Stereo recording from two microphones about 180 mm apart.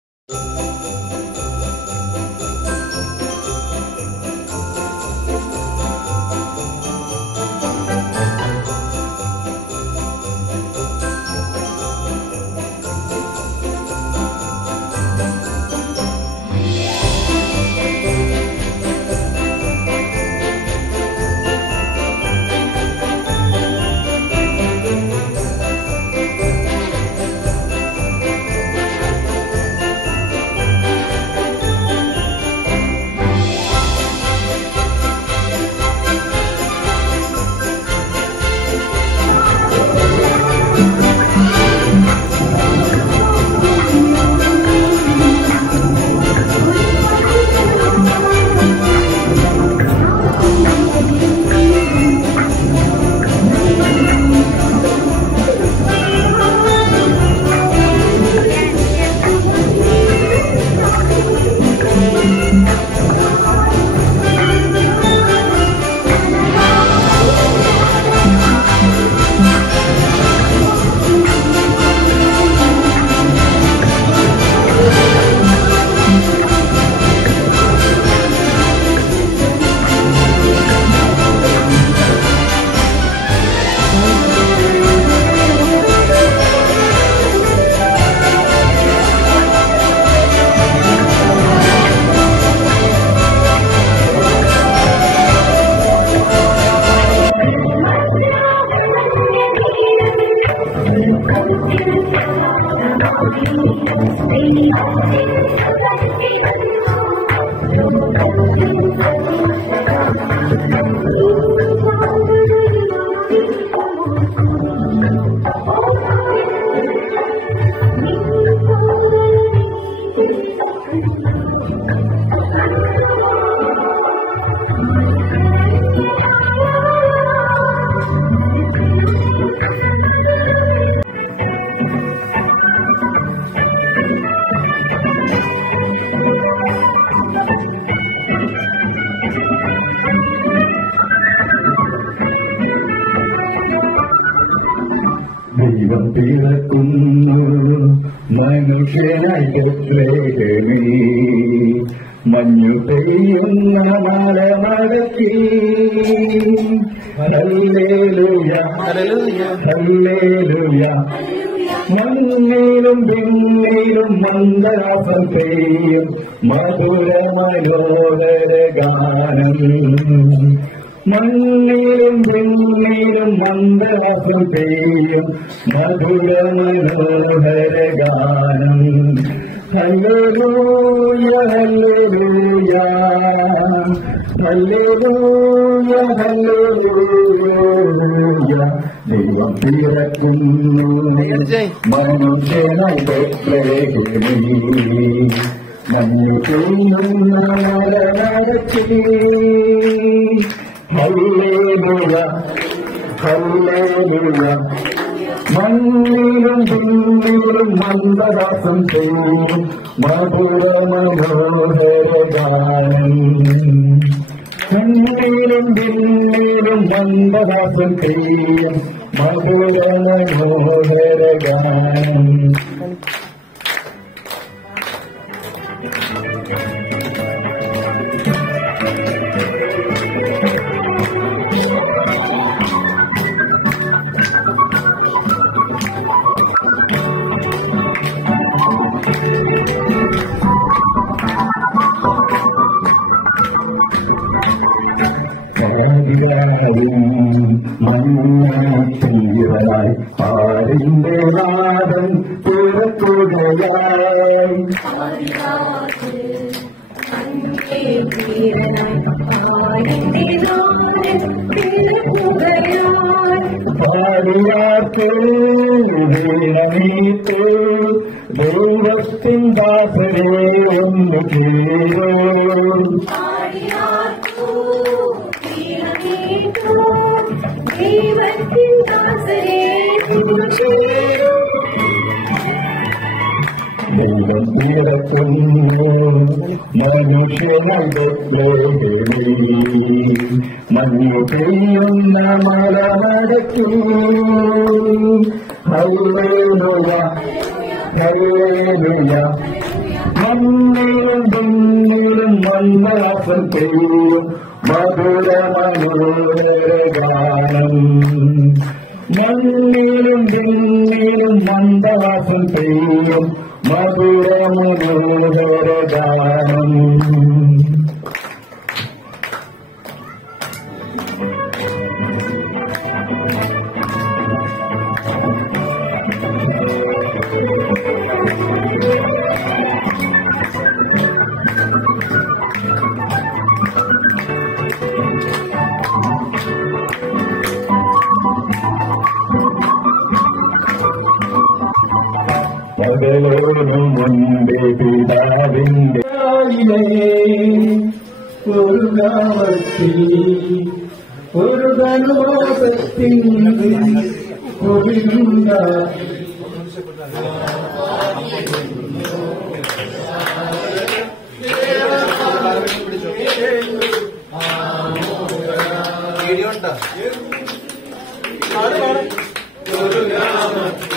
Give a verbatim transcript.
ദൈവം പിറക്കുന്നു മനുഷ്യനായി പ്രേമേ മഞ്ഞു പെയ്യുന്ന മലമടക്കി ഹല്ലേലൂയ ഹല്ലേലൂയ മണ്ണിലും പിന്നിലും മന്ദാസം പെയ്യും മധുര മനോഹര ഗാനം മണ്ണിലും പിന്നിലും മന്ദാസം പെയ്യും മധുര മനോഹര ഗാനം ഹല്ലേലൂയ ഹല്ലേലൂയ ഹല്ലേലൂയ ഹല്ലേലൂയ ദൈവം പിറക്കുന്നു മനുഷ്യനായി ബേത്ലഹേമിൽ മഞ്ഞു പെയ്യുന്ന മലമടക്കി ഹല്ലേലൂയ ഹല്ലേലൂയ. മണ്ണിലും പിന്നിലും മന്ദദാസം ചെയ്യും മധുര മനോഹര ഗാനം. കണ്ണിലും പിന്നിലും മന്ദദാസം ചെയ്യും മധുര മനോഹര ഗാനം. മഞ്ഞായി പാടിന്റെ നാദം തുറക്കുകയായി പാടിയാർക്ക് വീണമീത്ത് ദൈവത്തിൻ ദാസരെ ഒന്നു കേരോ. ദൈവം പിറക്കുന്നു മനുഷ്യനായി മഞ്ഞു പെയ്യുന്ന മലമടയ്ക്കും. Hallelujah hallelujah. മണ്ണിലും പിന്നിലും മന്ദദാസം ചെയ്യും മധുര മനോഹര ഗാനം. മണ്ണിലും പിന്നിലും മന്ദദാസം ചെയ്യും മധുര മനോഹര ഗാനം. പകലോനു മുൻപേ പിതാവിന്റെ ഒരു കാവത്തിൽ ഒരു ധനുവാസത്തിൽ ഒഴുകുന്ന ഒരു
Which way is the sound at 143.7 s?
60° right (ahead or behind).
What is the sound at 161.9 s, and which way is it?
Music, 50° right (ahead or behind).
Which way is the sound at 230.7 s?
40° right (ahead or behind).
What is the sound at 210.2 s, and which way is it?
Mantra, 30° right (ahead or behind).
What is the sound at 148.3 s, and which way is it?
A man's voice, 55° right (ahead or behind).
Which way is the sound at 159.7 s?
60° right (ahead or behind).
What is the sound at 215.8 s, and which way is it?
A man's voice, 50° right (ahead or behind).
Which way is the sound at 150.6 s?
60° right (ahead or behind).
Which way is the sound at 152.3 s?
60° right (ahead or behind).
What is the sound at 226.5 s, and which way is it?
Music, 50° right (ahead or behind).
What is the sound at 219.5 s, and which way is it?
Speech, 40° right (ahead or behind).